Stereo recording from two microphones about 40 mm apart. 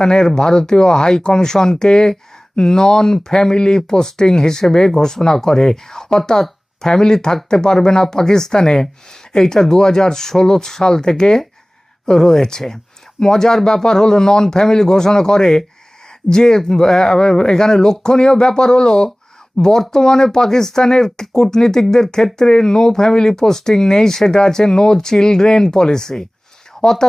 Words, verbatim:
পাকিস্তানের ভারতীয় হাই কমিশনকে নন ফ্যামিলি পোস্টিং হিসেবে ঘোষণা করে, অর্থাৎ ফ্যামিলি থাকতে পারবে না পাকিস্তানে। এইটা দু হাজার ষোলো সাল থেকে রয়েছে। মজার ব্যাপার হলো নন ফ্যামিলি ঘোষণা করে যে এখানে লক্ষণীয় ব্যাপার হলো বর্তমানে পাকিস্তানের কূটনীতিকদের ক্ষেত্রে নো ফ্যামিলি পোস্টিং নেই, সেটা আছে নো চিলড্রেন পলিসি, অর্থাৎ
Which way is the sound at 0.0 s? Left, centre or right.
Centre.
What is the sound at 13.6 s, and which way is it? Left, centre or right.
Speech, centre.